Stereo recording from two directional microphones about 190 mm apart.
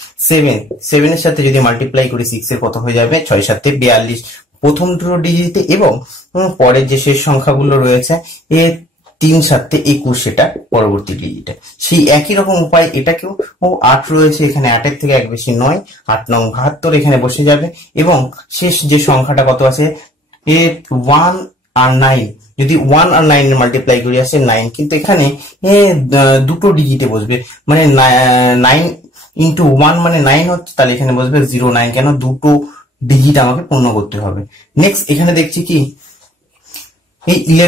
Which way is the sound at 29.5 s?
30° left (ahead or behind).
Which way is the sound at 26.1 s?
25° left (ahead or behind).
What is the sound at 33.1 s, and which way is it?
Speech, 20° left (ahead or behind).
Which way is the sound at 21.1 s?
25° left (ahead or behind).